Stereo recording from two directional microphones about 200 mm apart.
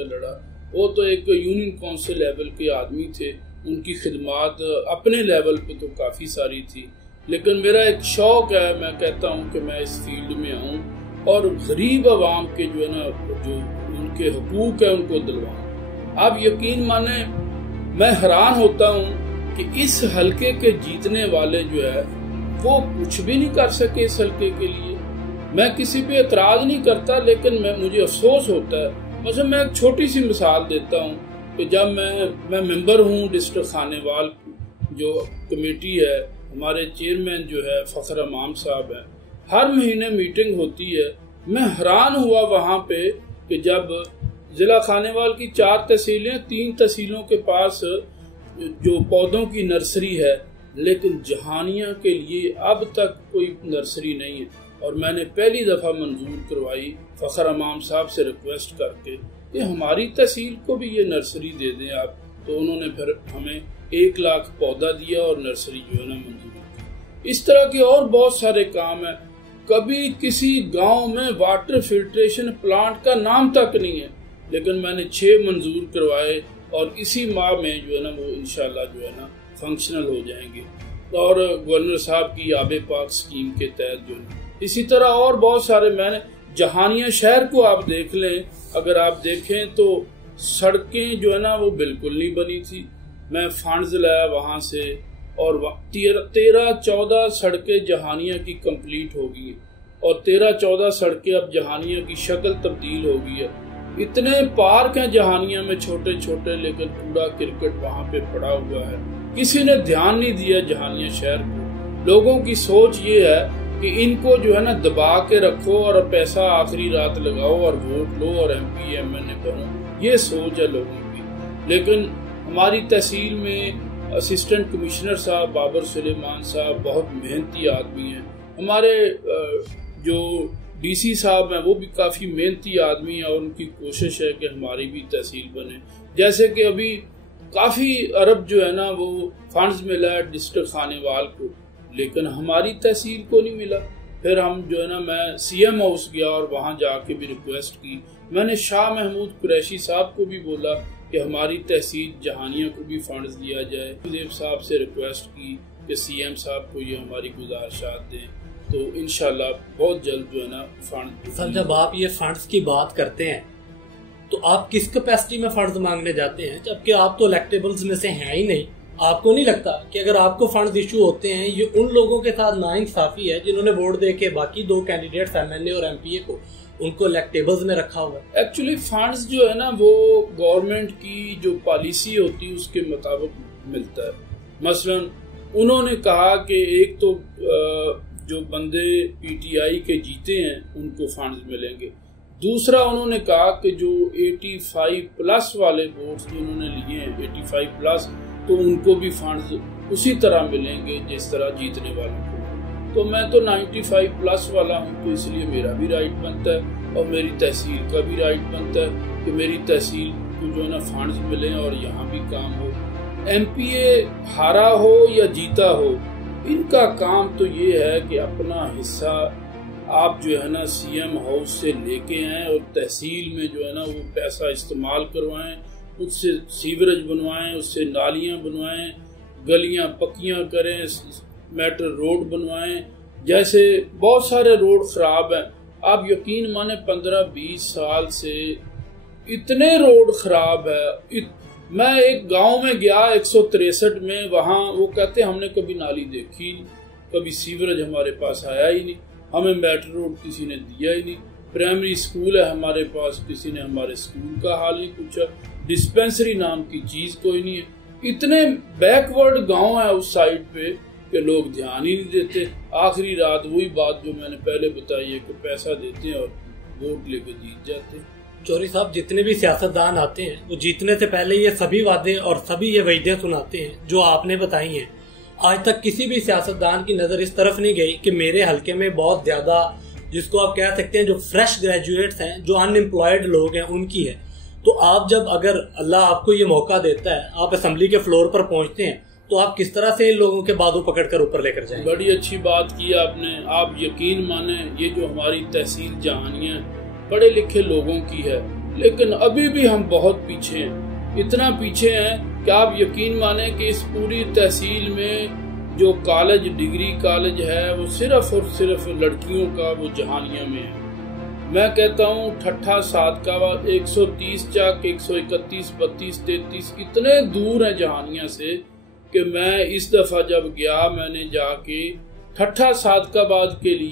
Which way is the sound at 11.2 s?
40° right (ahead or behind).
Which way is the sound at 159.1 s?
35° right (ahead or behind).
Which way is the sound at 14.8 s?
40° right (ahead or behind).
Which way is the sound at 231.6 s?
35° right (ahead or behind).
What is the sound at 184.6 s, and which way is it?
Speech, 40° right (ahead or behind).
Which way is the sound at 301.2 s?
40° right (ahead or behind).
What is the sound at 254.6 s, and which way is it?
Speech, 40° right (ahead or behind).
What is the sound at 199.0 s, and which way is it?
A man's voice, 40° right (ahead or behind).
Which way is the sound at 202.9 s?
40° right (ahead or behind).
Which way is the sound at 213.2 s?
40° right (ahead or behind).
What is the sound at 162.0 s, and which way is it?
Speech, 40° right (ahead or behind).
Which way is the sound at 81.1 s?
40° right (ahead or behind).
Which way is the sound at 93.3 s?
40° right (ahead or behind).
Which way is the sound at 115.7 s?
40° right (ahead or behind).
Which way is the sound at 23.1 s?
40° right (ahead or behind).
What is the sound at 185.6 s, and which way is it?
A man's voice, 40° right (ahead or behind).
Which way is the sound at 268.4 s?
40° right (ahead or behind).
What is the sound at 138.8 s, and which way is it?
Speech, 40° right (ahead or behind).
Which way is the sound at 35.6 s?
40° right (ahead or behind).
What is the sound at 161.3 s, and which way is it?
Speech, 40° right (ahead or behind).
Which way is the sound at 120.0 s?
40° right (ahead or behind).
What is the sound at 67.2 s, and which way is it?
A man's voice, 40° right (ahead or behind).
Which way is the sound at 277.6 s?
40° right (ahead or behind).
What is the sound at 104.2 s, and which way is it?
Speech, 40° right (ahead or behind).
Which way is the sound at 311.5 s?
35° right (ahead or behind).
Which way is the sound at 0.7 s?
40° right (ahead or behind).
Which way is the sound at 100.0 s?
40° right (ahead or behind).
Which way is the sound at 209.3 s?
35° right (ahead or behind).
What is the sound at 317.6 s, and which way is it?
Speech, 40° right (ahead or behind).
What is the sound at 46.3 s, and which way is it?
A man's voice, 40° right (ahead or behind).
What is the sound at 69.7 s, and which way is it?
Speech, 40° right (ahead or behind).